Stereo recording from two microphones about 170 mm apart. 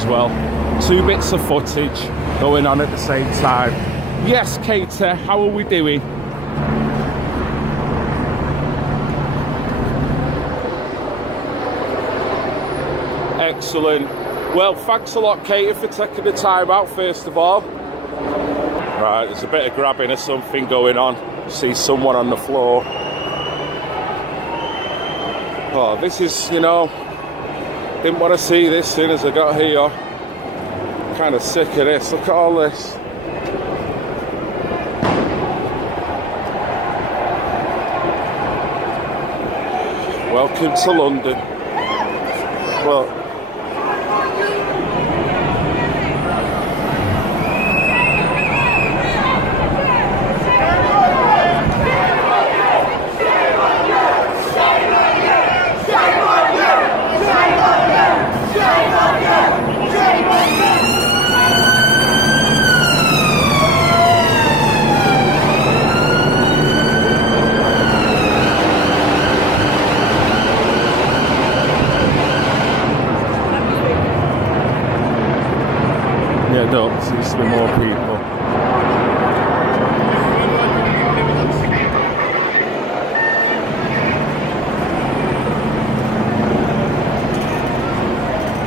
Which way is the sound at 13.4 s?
35° right (ahead or behind).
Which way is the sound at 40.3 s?
25° right (ahead or behind).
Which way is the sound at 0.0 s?
30° right (ahead or behind).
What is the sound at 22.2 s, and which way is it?
Speech, 25° right (ahead or behind).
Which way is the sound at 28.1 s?
40° right (ahead or behind).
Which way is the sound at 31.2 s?
40° right (ahead or behind).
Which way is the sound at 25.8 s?
40° right (ahead or behind).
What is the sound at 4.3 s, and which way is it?
Speech, 30° right (ahead or behind).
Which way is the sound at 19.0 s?
30° right (ahead or behind).